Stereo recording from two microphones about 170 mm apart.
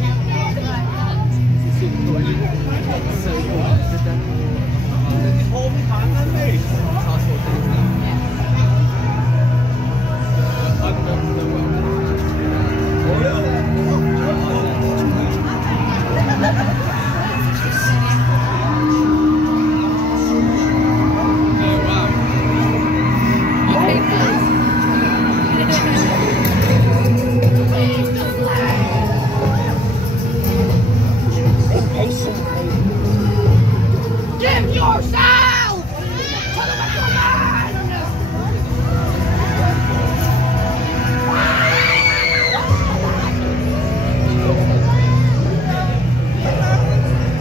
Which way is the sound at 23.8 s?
50° right (ahead or behind).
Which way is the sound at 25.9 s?
85° right.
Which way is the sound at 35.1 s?
60° right (ahead or behind).